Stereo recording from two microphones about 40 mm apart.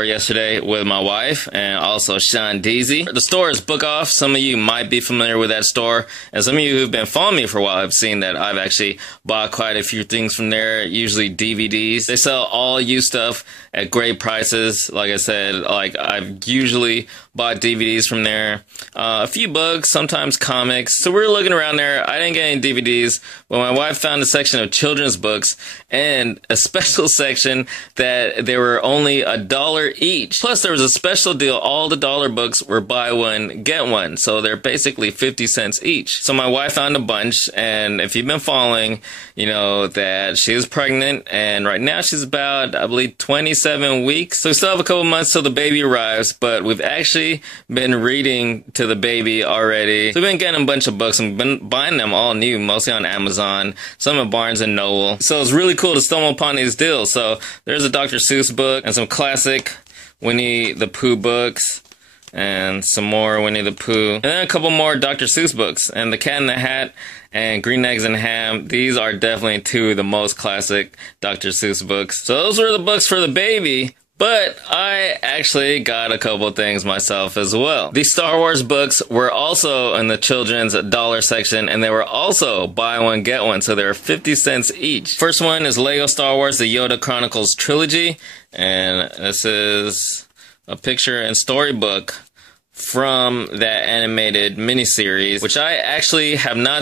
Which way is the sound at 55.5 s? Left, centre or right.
Left.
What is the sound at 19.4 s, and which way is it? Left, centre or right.
Speech, left.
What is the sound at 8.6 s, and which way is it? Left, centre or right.
Speech, left.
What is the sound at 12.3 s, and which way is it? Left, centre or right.
Speech, centre.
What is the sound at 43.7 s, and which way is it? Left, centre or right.
Speech, left.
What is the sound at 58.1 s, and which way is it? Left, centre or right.
Speech, left.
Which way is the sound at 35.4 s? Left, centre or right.
Left.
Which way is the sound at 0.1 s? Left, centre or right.
Centre.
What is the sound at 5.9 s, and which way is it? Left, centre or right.
Speech, left.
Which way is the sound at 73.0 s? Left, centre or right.
Left.